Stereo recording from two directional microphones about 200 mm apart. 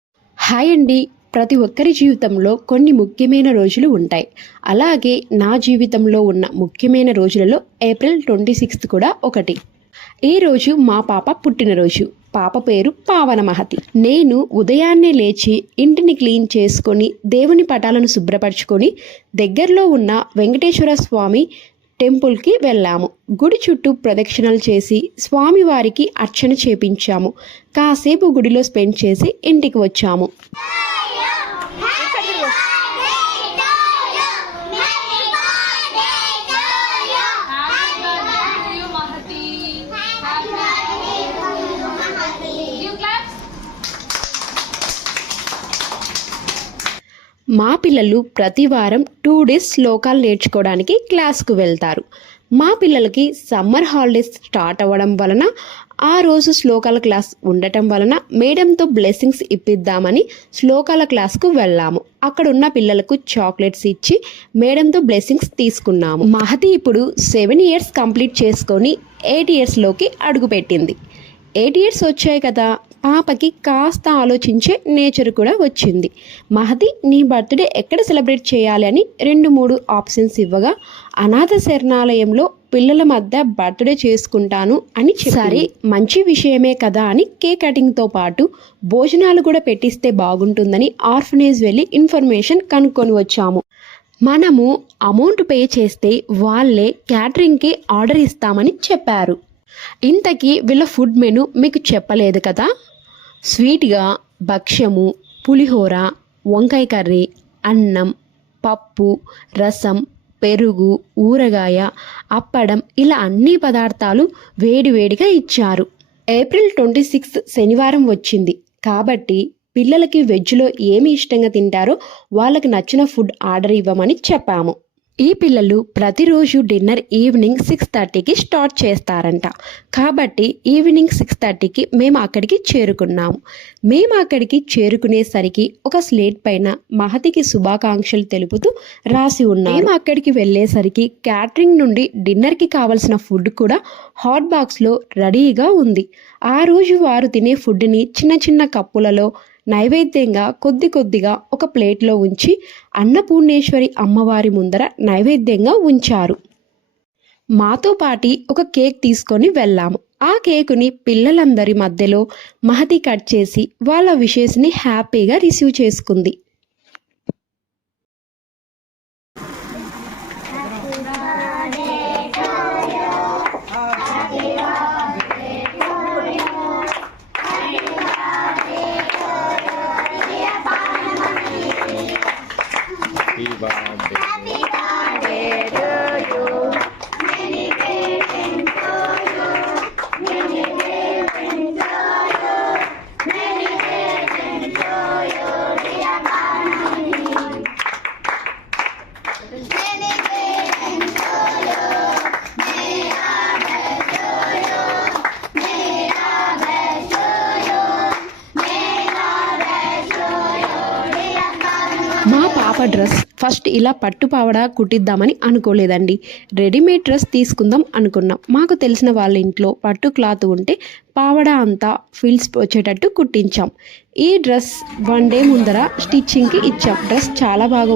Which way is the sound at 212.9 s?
40° right (ahead or behind).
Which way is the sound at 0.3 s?
40° right (ahead or behind).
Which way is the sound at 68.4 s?
40° right (ahead or behind).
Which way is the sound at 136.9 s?
35° right (ahead or behind).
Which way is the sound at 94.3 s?
45° right (ahead or behind).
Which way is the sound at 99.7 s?
45° right (ahead or behind).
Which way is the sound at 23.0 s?
40° right (ahead or behind).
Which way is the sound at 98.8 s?
30° right (ahead or behind).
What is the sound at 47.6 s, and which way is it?
Speech, 45° right (ahead or behind).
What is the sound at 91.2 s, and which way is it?
Speech, 30° right (ahead or behind).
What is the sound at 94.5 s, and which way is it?
Speech, 25° right (ahead or behind).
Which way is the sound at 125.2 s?
50° right (ahead or behind).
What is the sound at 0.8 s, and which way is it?
Speech, 40° right (ahead or behind).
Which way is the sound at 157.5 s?
45° right (ahead or behind).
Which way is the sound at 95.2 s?
45° right (ahead or behind).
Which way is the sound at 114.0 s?
40° right (ahead or behind).